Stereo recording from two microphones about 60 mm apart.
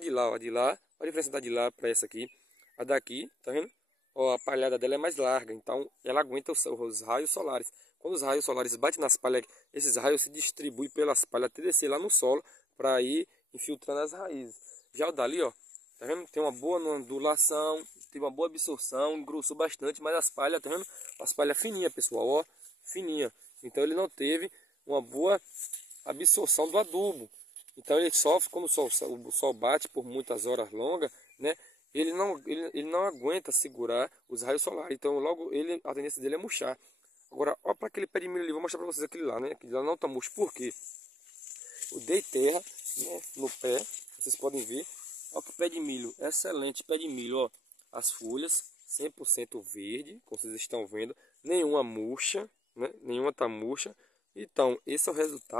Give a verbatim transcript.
de lá, ó, de lá, olha a diferença da de lá para essa aqui. A daqui, tá vendo? Ó, a palhada dela é mais larga, então ela aguenta os, os raios solares. Quando os raios solares batem nas palhas, esses raios se distribuem pelas palhas até descer lá no solo para ir infiltrando as raízes. Já o dali, ó, tá vendo? Tem uma boa ondulação, tem uma boa absorção, engrossou bastante, mas as palhas, tá vendo? As palhas fininhas, pessoal, ó, fininha. Então ele não teve uma boa absorção do adubo. Então ele sofre quando o sol, o sol bate por muitas horas longas, né? Ele não, ele, ele não aguenta segurar os raios solares. Então logo ele, a tendência dele é murchar. Agora, ó, para aquele pé de milho ali, vou mostrar para vocês aquele lá, né? Aquele lá não tá murcho, por quê? Eu dei terra, né, no pé, vocês podem ver. Ó que pé de milho, excelente pé de milho, ó. As folhas cem por cento verde, como vocês estão vendo. Nenhuma murcha, né? Nenhuma tá murcha. Então, esse é o resultado.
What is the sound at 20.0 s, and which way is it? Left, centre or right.
Speech, right.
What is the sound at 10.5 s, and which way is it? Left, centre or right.
A man's voice, right.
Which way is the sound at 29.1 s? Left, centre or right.
Right.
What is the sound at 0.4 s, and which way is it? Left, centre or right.
Speech, right.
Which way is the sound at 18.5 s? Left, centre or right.
Centre.